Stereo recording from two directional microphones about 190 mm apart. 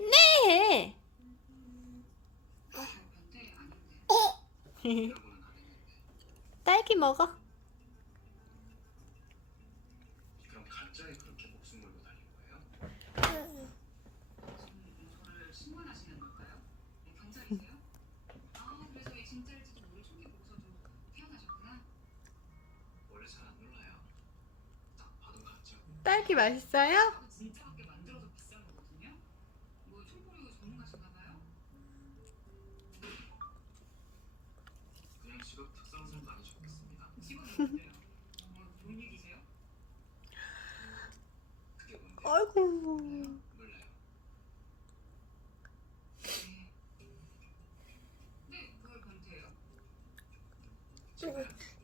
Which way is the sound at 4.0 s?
15° left (ahead or behind).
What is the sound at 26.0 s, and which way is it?
Speech, 45° left (ahead or behind).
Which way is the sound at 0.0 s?
30° left (ahead or behind).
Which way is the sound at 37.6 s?
40° left (ahead or behind).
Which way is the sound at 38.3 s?
45° right (ahead or behind).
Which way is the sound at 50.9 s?
10° left (ahead or behind).